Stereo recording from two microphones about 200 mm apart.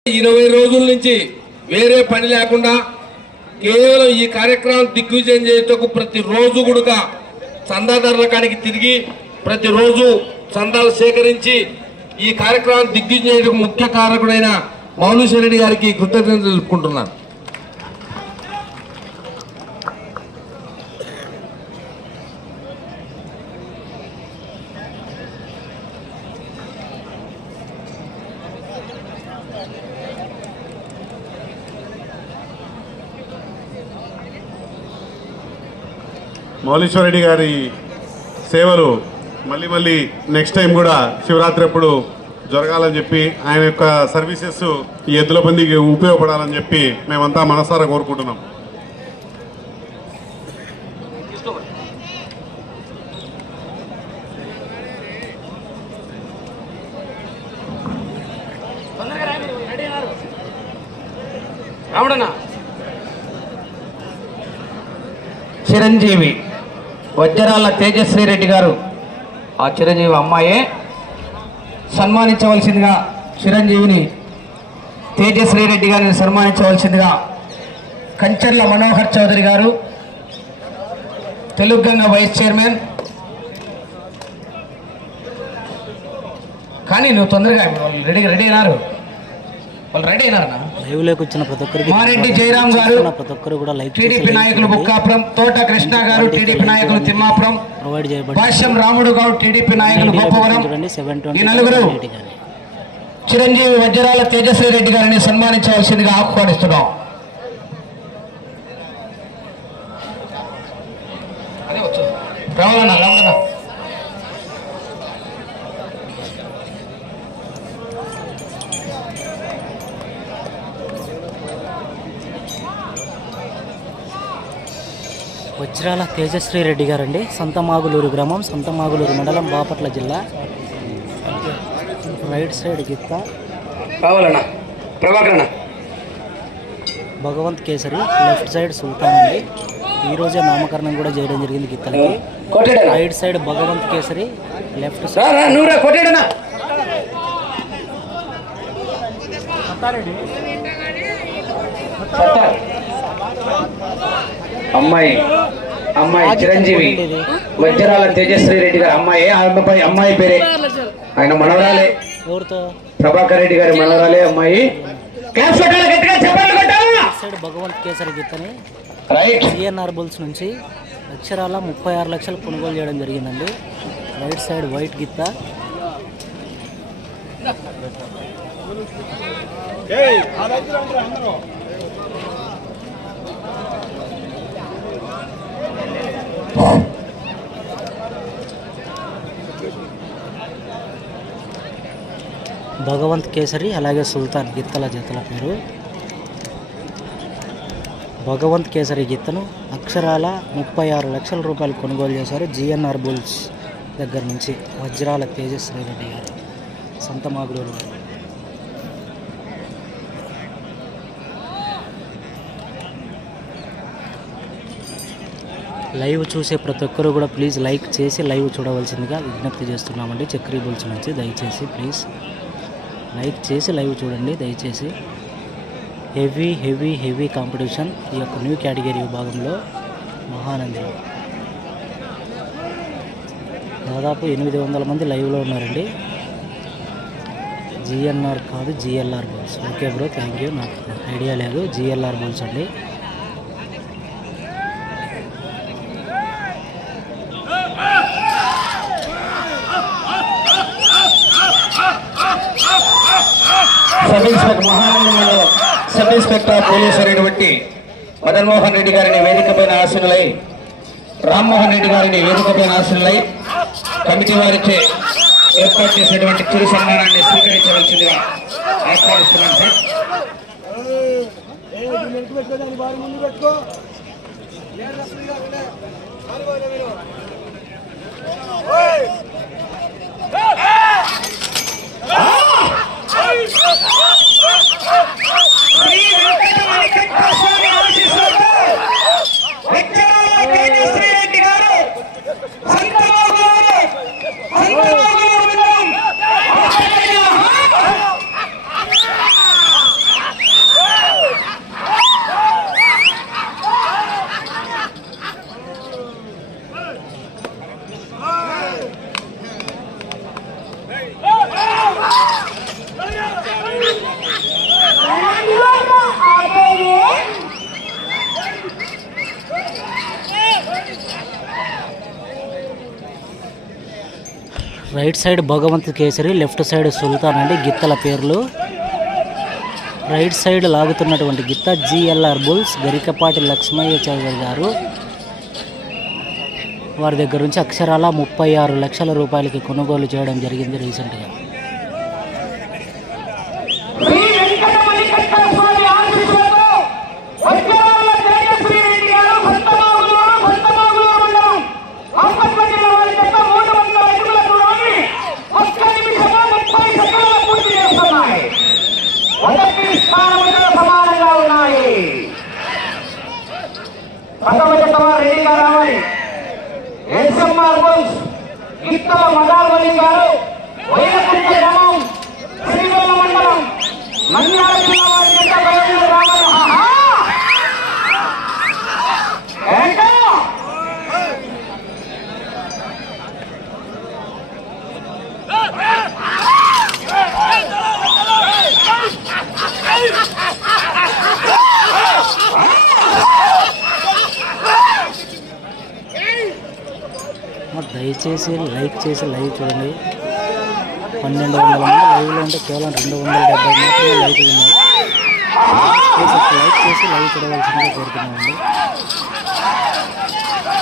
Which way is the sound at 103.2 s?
15° right (ahead or behind).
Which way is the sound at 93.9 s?
15° left (ahead or behind).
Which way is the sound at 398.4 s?
10° right (ahead or behind).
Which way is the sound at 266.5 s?
45° left (ahead or behind).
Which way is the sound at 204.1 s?
5° left (ahead or behind).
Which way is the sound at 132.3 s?
Centre (ahead or behind).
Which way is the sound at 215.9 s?
Centre (ahead or behind).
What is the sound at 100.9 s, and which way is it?
A man's voice, 5° right (ahead or behind).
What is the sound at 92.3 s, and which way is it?
A man's voice, 15° right (ahead or behind).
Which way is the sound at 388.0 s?
5° left (ahead or behind).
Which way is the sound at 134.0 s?
40° right (ahead or behind).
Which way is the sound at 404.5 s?
50° left (ahead or behind).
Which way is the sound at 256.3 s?
10° left (ahead or behind).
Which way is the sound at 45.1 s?
5° left (ahead or behind).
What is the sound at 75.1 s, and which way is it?
A man's voice, 15° right (ahead or behind).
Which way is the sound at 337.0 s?
5° right (ahead or behind).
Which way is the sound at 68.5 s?
10° left (ahead or behind).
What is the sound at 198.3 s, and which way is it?
Speech, 5° left (ahead or behind).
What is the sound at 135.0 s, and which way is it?
A man's voice, 55° right (ahead or behind).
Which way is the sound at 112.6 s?
15° right (ahead or behind).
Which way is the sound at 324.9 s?
Centre (ahead or behind).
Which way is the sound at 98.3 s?
15° right (ahead or behind).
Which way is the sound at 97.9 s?
5° left (ahead or behind).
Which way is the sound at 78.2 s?
15° right (ahead or behind).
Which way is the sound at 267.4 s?
60° left (ahead or behind).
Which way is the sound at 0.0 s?
10° right (ahead or behind).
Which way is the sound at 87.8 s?
15° left (ahead or behind).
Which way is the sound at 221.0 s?
5° right (ahead or behind).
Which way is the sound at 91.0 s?
Centre (ahead or behind).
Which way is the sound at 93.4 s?
5° left (ahead or behind).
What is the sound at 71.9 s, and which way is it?
A man's voice, 15° right (ahead or behind).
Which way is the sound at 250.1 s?
Centre (ahead or behind).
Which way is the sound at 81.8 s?
20° right (ahead or behind).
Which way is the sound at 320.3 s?
45° right (ahead or behind).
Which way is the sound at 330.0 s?
Centre (ahead or behind).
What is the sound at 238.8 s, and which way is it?
Speech, 5° right (ahead or behind).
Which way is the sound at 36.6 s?
5° left (ahead or behind).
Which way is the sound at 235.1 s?
5° right (ahead or behind).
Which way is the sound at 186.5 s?
15° right (ahead or behind).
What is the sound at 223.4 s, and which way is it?
Speech, 5° right (ahead or behind).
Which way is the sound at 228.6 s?
5° right (ahead or behind).